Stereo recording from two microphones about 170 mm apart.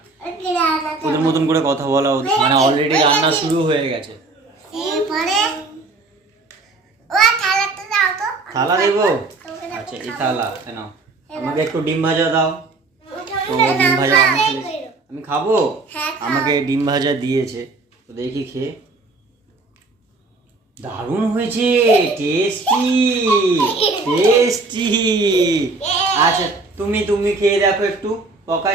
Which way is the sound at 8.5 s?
20° right (ahead or behind).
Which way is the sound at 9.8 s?
5° right (ahead or behind).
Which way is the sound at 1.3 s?
15° right (ahead or behind).